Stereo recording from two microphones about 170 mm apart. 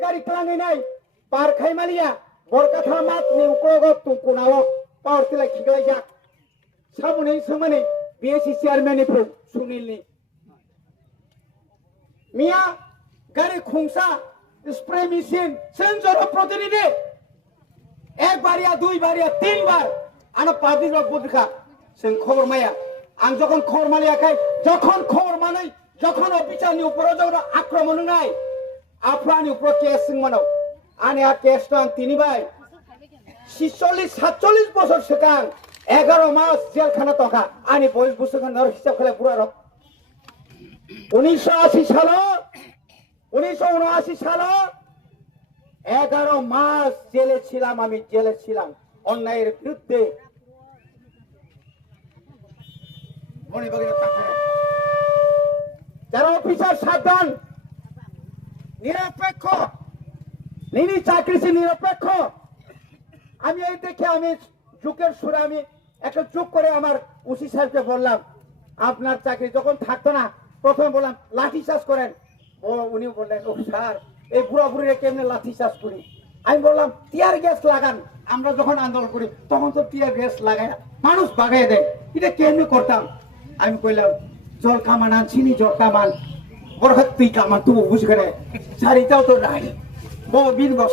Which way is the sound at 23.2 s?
45° left (ahead or behind).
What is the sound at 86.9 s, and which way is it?
A man's voice, 45° left (ahead or behind).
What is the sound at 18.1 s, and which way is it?
A man's voice, 35° left (ahead or behind).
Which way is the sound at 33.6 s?
35° left (ahead or behind).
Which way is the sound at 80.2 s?
60° left (ahead or behind).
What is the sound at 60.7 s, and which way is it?
A man's voice, 45° left (ahead or behind).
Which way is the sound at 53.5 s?
50° left (ahead or behind).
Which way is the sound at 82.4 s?
65° left (ahead or behind).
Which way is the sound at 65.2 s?
50° left (ahead or behind).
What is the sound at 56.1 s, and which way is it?
A man's voice, 50° left (ahead or behind).